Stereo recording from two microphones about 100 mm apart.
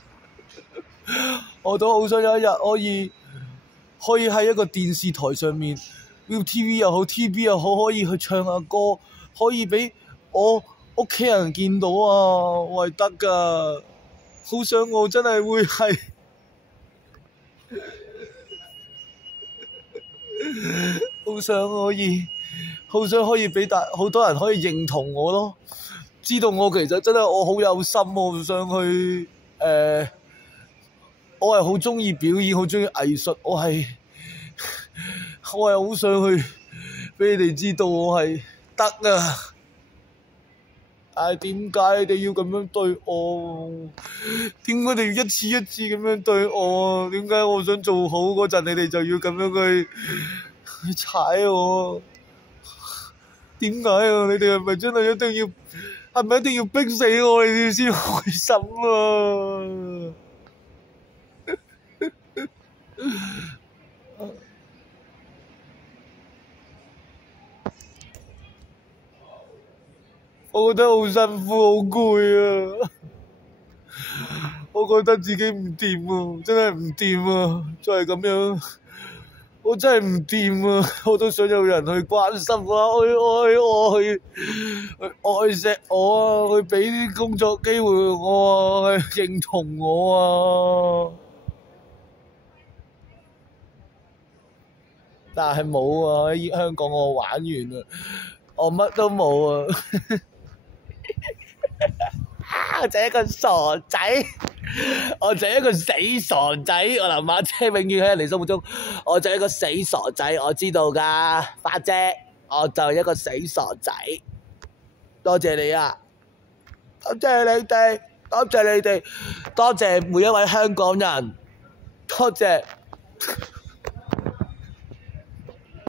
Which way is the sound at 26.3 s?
55° left (ahead or behind).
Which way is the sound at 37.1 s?
25° left (ahead or behind).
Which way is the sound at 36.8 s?
5° left (ahead or behind).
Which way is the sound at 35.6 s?
40° left (ahead or behind).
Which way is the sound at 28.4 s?
35° left (ahead or behind).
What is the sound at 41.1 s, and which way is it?
Speech, 40° left (ahead or behind).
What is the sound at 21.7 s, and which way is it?
Speech, 40° left (ahead or behind).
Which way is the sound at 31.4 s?
45° left (ahead or behind).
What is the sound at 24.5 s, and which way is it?
Speech, 30° left (ahead or behind).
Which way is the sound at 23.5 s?
35° left (ahead or behind).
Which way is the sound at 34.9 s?
35° left (ahead or behind).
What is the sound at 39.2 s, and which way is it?
Speech, 10° left (ahead or behind).